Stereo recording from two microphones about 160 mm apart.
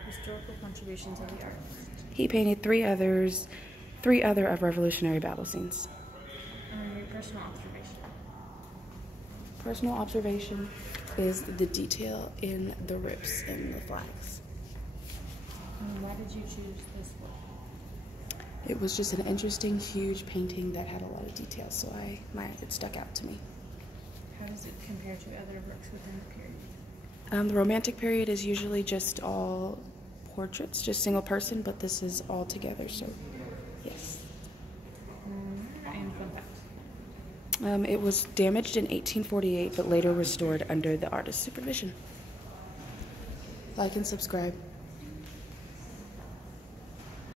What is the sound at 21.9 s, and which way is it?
Speech, 25° left (ahead or behind).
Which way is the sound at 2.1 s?
5° right (ahead or behind).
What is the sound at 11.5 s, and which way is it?
Speech, 40° left (ahead or behind).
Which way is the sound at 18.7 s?
20° left (ahead or behind).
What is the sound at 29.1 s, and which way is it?
A woman's voice, 20° left (ahead or behind).